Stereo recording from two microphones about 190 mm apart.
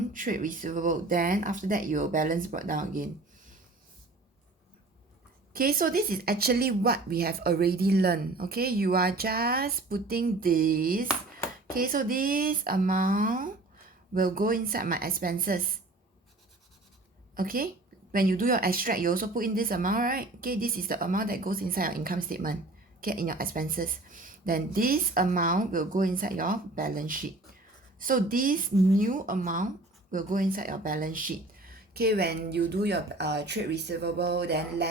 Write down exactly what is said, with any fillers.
trade receivable. Then after that, your balance brought down again. Okay, so this is actually what we have already learned. Okay, you are just putting this. Okay, so this amount will go inside my expenses. Okay, when you do your extract, you also put in this amount, right? Okay, this is the amount that goes inside your income statement. Okay, in your expenses. Then this amount will go inside your balance sheet. So this new amount will go inside your balance sheet. Okay, when you do your uh, trade receivable, then less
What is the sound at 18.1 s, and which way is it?
Speech, 50° right (ahead or behind).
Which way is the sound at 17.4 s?
45° right (ahead or behind).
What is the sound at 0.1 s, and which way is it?
A woman's voice, 45° right (ahead or behind).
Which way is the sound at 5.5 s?
50° right (ahead or behind).